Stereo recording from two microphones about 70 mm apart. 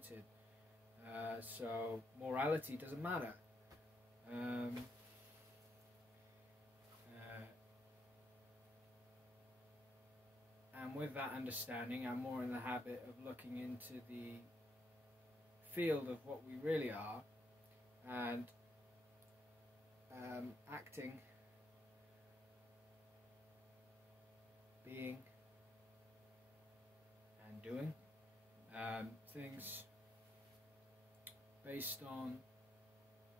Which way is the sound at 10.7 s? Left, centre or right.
Right.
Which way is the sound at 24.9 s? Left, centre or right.
Right.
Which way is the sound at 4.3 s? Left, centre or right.
Centre.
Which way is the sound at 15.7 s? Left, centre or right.
Right.